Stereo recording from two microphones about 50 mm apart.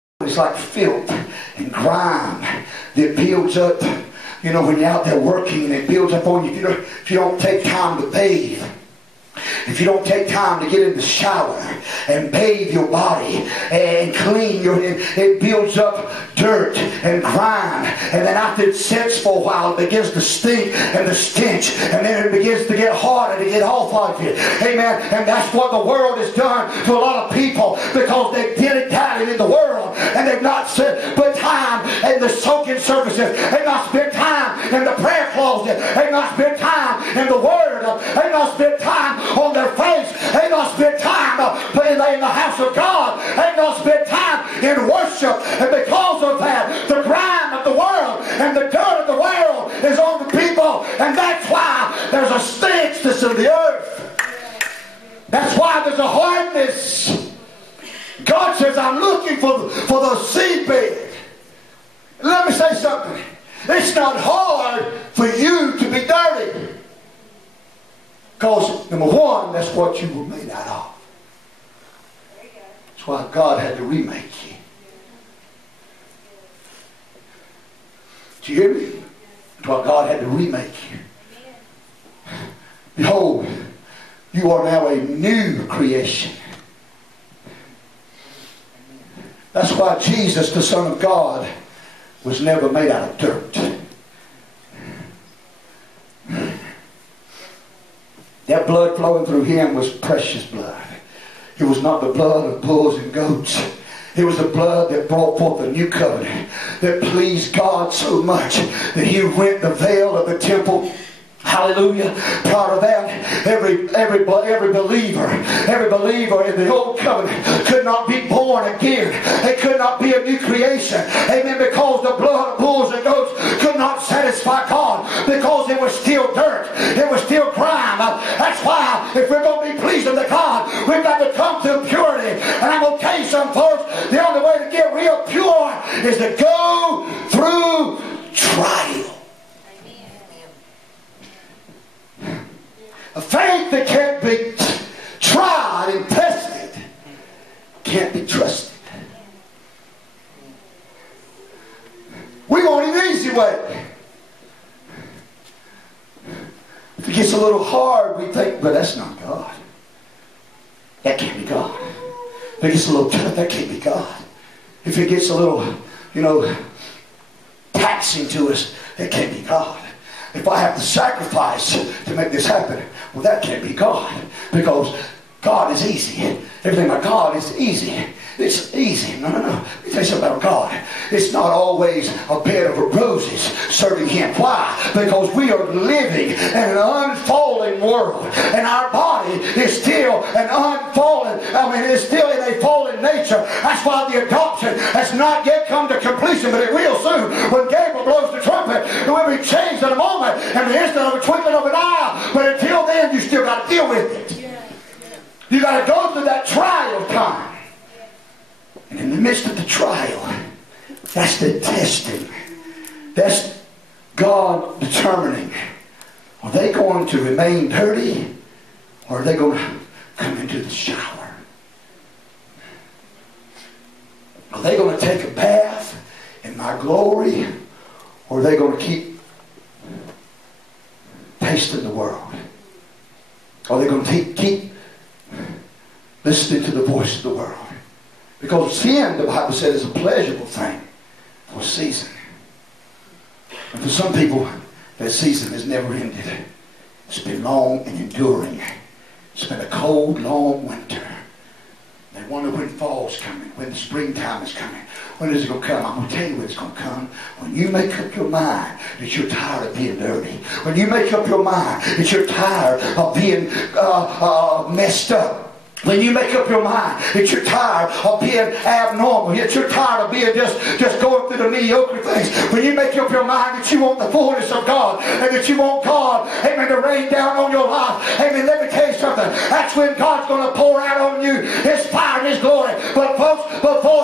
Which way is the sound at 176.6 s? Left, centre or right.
Left.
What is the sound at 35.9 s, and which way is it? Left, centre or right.
Speech, left.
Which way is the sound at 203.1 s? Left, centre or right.
Left.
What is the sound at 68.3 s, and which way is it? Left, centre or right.
A man's voice, left.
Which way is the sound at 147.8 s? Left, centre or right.
Left.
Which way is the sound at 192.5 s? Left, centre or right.
Left.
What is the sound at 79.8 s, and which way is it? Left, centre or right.
A man's voice, left.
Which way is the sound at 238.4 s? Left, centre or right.
Left.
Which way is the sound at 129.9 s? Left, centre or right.
Centre.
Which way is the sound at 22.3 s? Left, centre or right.
Left.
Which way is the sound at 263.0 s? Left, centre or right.
Left.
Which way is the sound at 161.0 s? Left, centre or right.
Left.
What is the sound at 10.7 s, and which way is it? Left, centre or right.
A man's voice, left.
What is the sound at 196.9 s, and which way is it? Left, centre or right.
Speech, left.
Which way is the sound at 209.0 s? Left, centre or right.
Left.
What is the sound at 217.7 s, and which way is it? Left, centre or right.
Speech, left.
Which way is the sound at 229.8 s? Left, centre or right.
Left.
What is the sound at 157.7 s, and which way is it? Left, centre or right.
A man's voice, left.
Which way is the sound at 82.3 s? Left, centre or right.
Left.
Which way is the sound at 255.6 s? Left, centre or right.
Left.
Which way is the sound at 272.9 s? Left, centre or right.
Left.